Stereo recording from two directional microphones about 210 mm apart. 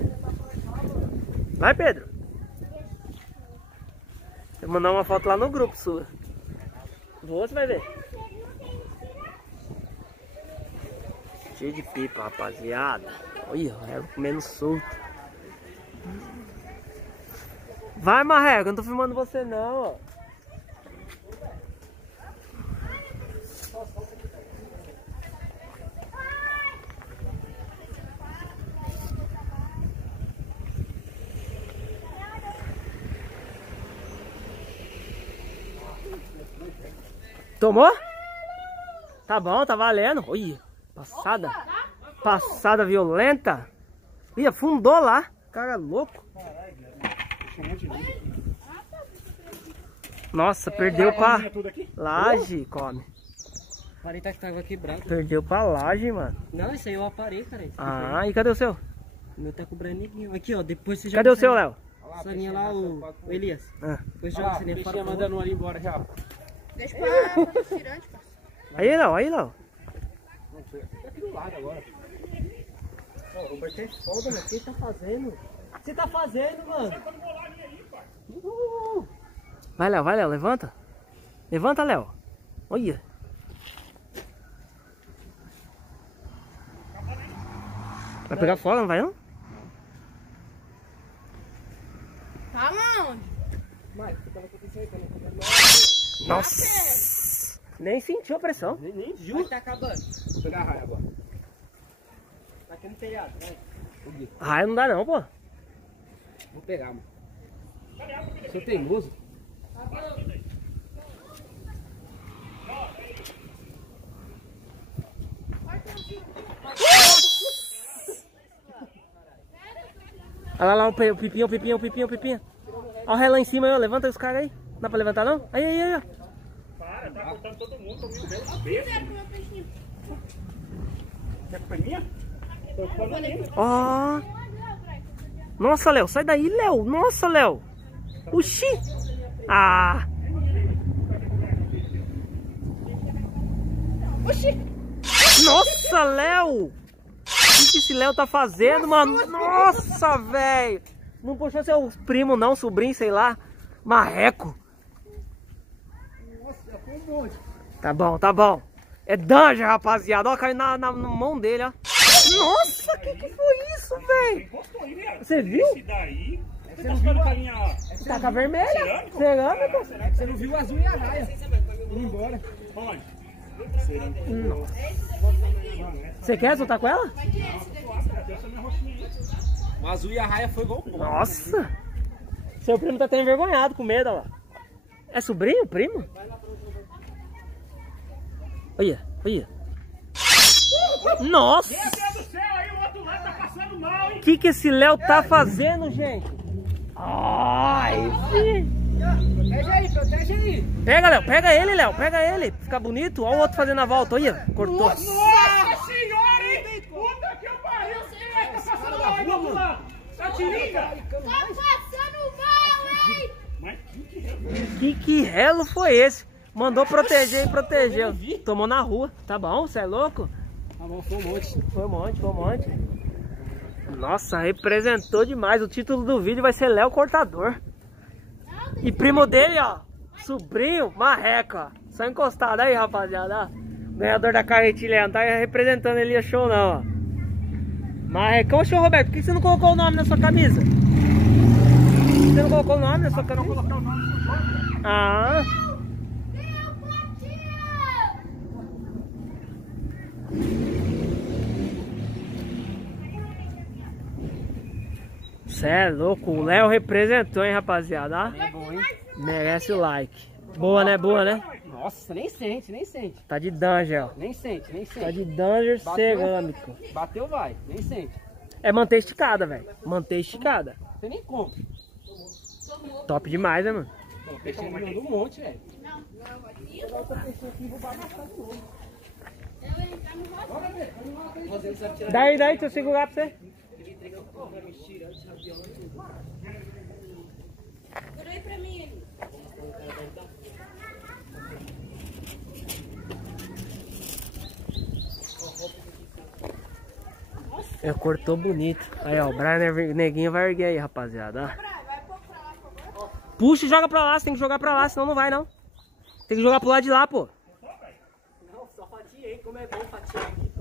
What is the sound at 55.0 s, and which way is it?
Speech, 20° left (ahead or behind).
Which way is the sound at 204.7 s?
45° left (ahead or behind).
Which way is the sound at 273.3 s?
5° right (ahead or behind).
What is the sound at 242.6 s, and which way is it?
Speech, 10° left (ahead or behind).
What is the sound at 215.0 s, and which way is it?
Speech, 10° left (ahead or behind).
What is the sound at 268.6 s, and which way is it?
Speech, 20° right (ahead or behind).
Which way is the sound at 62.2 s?
55° left (ahead or behind).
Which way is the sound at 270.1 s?
25° right (ahead or behind).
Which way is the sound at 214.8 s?
20° left (ahead or behind).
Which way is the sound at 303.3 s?
25° left (ahead or behind).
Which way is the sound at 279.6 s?
50° left (ahead or behind).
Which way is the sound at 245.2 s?
15° right (ahead or behind).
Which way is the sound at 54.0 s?
55° left (ahead or behind).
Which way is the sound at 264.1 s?
Centre (ahead or behind).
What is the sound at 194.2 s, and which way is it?
Speech, 15° left (ahead or behind).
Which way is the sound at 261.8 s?
5° left (ahead or behind).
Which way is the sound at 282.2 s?
60° left (ahead or behind).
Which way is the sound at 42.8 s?
15° right (ahead or behind).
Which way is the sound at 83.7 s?
35° left (ahead or behind).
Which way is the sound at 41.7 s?
55° left (ahead or behind).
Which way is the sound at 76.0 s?
35° left (ahead or behind).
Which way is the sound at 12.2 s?
10° right (ahead or behind).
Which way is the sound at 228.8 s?
5° right (ahead or behind).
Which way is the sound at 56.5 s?
55° left (ahead or behind).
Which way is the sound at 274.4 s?
50° left (ahead or behind).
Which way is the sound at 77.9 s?
45° right (ahead or behind).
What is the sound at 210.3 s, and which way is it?
Children playing, 35° left (ahead or behind).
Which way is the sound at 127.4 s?
50° right (ahead or behind).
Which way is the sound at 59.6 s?
55° left (ahead or behind).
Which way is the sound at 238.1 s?
5° right (ahead or behind).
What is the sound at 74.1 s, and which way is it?
Speech, 40° left (ahead or behind).